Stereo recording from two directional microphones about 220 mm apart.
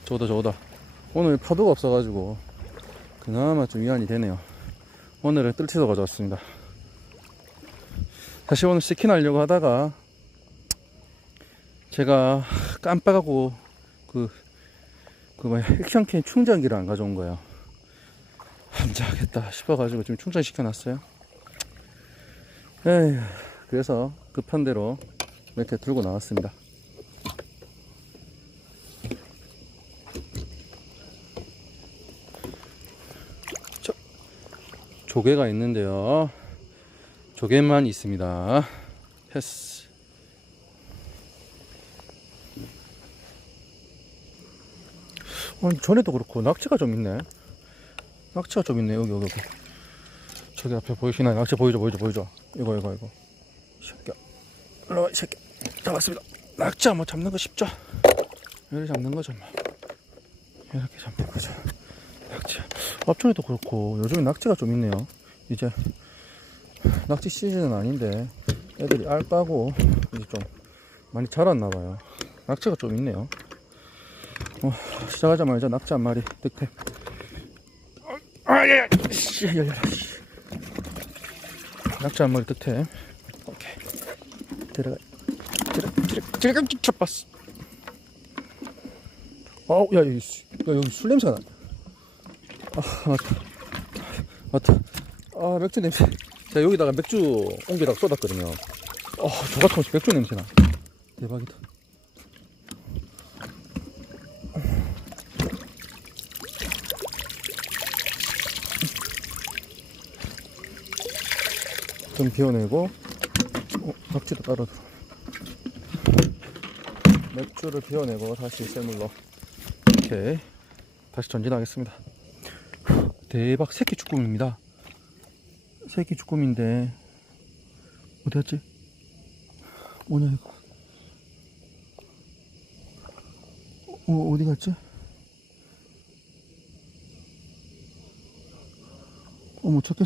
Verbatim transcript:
저거다 저거다. 오늘 파도가 없어가지고 그나마 좀 위안이 되네요. 오늘은 뜰채도 가져왔습니다. 사실 오늘 스킨 하려고 하다가 제가 깜빡하고 그, 그 뭐야 액션캠 충전기를 안 가져온 거예요. 함자하겠다 싶어가지고 지금 충전시켜 놨어요. 에휴, 그래서 급한 대로 이렇게 들고 나왔습니다. 저, 조개가 있는데요. 조개만 있습니다. 패스. 아니, 전에도 그렇고 낙지가 좀 있네. 낙지가 좀 있네. 여기 여기 여기. 저기 앞에 보이시나요? 낙지 보이죠 보이죠 보이죠. 이거 이거 이거. 새끼야. 일로 와 이 새끼. 잡았습니다. 낙지 한번 잡는 거 쉽죠? 이렇게 잡는 거죠 뭐. 이렇게 잡는 거죠. 낙지. 앞전에도 그렇고 요즘에 낙지가 좀 있네요. 이제 낙지 시즌은 아닌데 애들이 알 까고 이제 좀 많이 자랐나봐요. 낙지가 좀 있네요. 어, 시작하자마자 낙지 한 마리 득템. 아야야, 씨, 야야야. 낙지 한 마리 득템. 오케이. 들어가. 들어, 들어, 들어가. 잡았어. 어우, 야, 여기, 야, 여기 술 냄새가 나. 아, 맞다. 맞다. 아, 맥주 냄새. 제가 여기다가 맥주 옮기다가 쏟았거든요. 어, 저 같은 맥주 냄새나. 대박이다. 좀 비워내고, 어, 낙지도 따라 들어. 맥주를 비워내고 다시 쇠물로 이렇게 다시 전진하겠습니다. 대박 새끼 쭈꾸미입니다. 새끼 쭈꾸미인데 어디 갔지? 뭐냐 이거? 어, 어디 갔지? 어, 못 찾겠어.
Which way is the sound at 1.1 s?
10° right (ahead or behind).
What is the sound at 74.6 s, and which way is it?
Speech, 10° right (ahead or behind).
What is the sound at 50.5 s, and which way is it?
Speech, 5° right (ahead or behind).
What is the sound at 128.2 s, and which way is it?
Speech, 5° right (ahead or behind).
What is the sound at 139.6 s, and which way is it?
Speech, 20° right (ahead or behind).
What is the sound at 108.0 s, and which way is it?
Trickle, 50° left (ahead or behind).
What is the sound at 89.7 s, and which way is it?
Speech, 10° right (ahead or behind).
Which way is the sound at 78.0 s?
5° right (ahead or behind).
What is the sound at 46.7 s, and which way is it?
Speech, 5° right (ahead or behind).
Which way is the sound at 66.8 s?
15° right (ahead or behind).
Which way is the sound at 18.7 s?
5° left (ahead or behind).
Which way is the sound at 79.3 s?
10° right (ahead or behind).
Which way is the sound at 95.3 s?
15° right (ahead or behind).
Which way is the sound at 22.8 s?
10° right (ahead or behind).